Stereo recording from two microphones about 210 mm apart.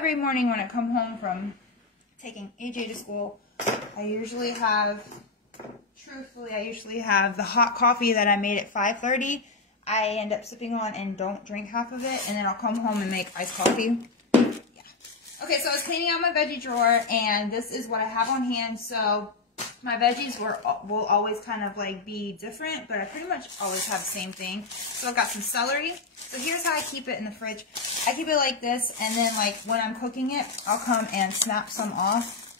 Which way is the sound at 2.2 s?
35° left (ahead or behind).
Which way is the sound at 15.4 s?
45° left (ahead or behind).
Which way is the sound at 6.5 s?
40° left (ahead or behind).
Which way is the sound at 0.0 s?
40° left (ahead or behind).